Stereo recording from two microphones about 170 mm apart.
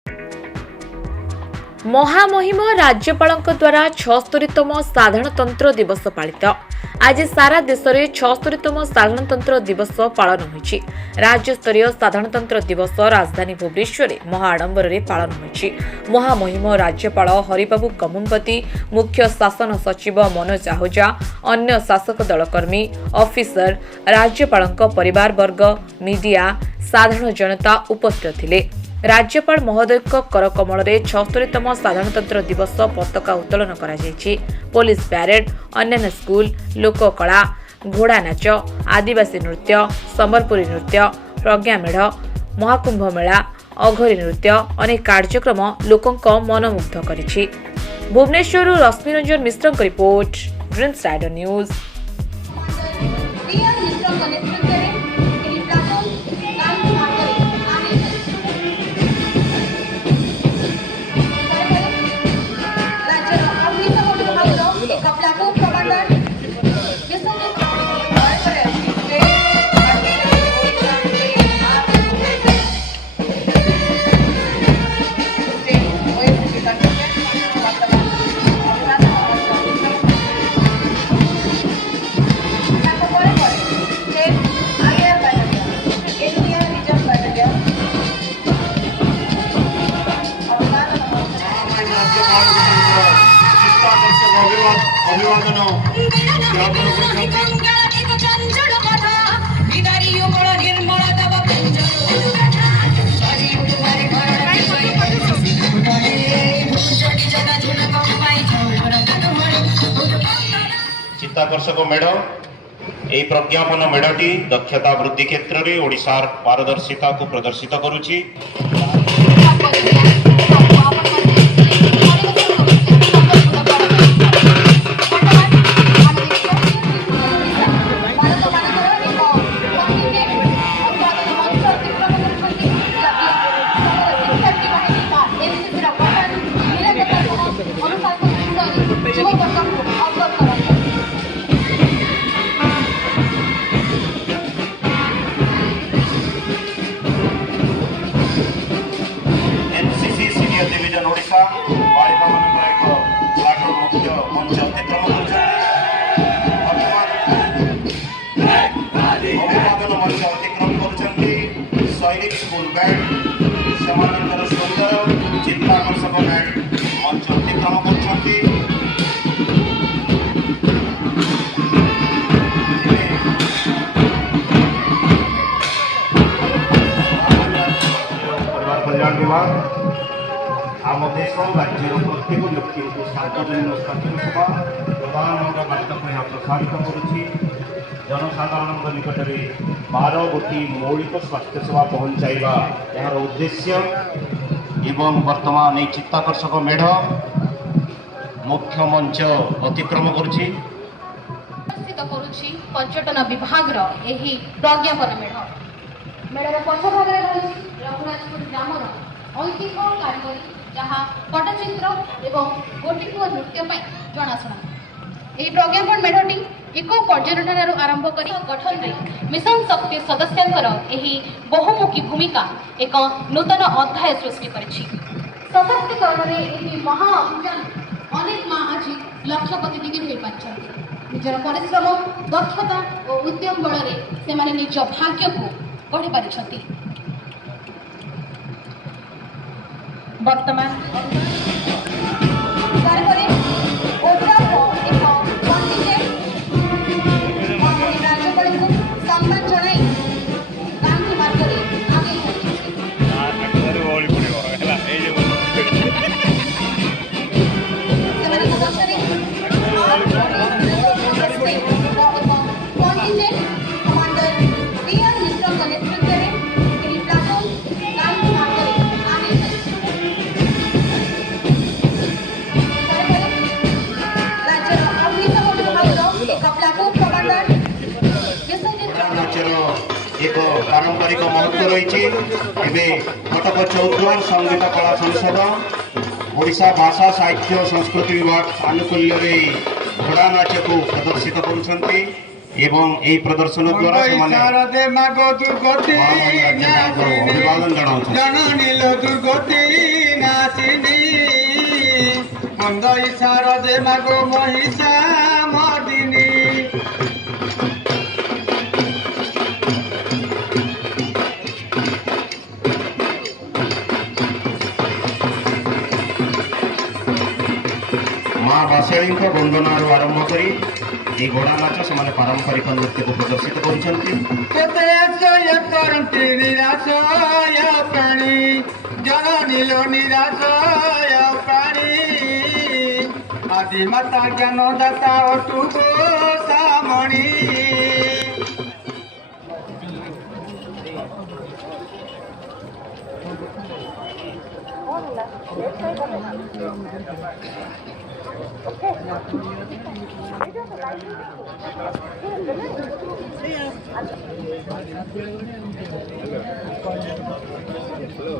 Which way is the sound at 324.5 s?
55° left (ahead or behind).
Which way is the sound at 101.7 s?
65° left (ahead or behind).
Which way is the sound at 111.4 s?
55° left (ahead or behind).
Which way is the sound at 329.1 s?
55° left (ahead or behind).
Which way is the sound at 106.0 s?
80° left.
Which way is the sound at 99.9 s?
70° left (ahead or behind).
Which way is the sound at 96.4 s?
70° left (ahead or behind).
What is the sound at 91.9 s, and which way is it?
Music, 65° left (ahead or behind).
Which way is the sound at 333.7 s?
55° left (ahead or behind).